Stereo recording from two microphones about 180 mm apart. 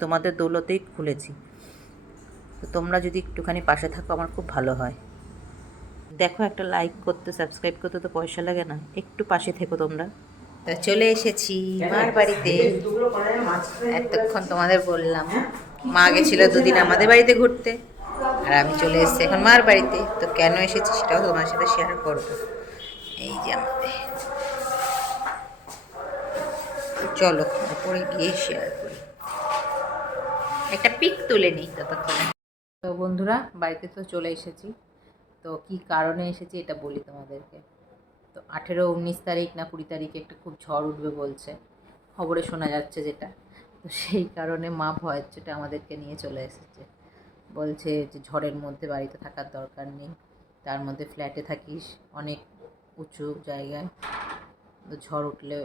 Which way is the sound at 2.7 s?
15° right (ahead or behind).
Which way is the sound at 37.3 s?
20° right (ahead or behind).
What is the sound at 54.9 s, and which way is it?
Speech, 25° right (ahead or behind).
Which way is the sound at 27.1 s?
Centre (ahead or behind).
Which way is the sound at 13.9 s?
Centre (ahead or behind).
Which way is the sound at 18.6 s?
Centre (ahead or behind).